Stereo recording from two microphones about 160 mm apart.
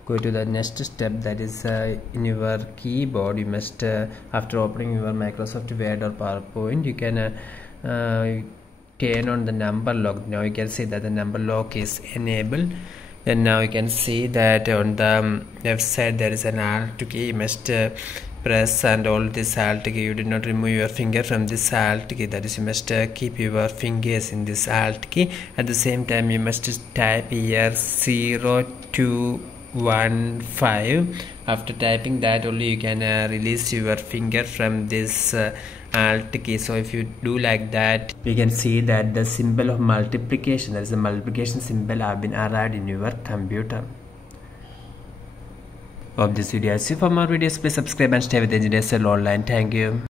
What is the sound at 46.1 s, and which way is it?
Speech, 15° left (ahead or behind).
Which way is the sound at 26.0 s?
20° right (ahead or behind).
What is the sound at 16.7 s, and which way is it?
Speech, 5° right (ahead or behind).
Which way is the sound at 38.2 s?
10° left (ahead or behind).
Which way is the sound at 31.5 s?
35° right (ahead or behind).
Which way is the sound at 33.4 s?
20° right (ahead or behind).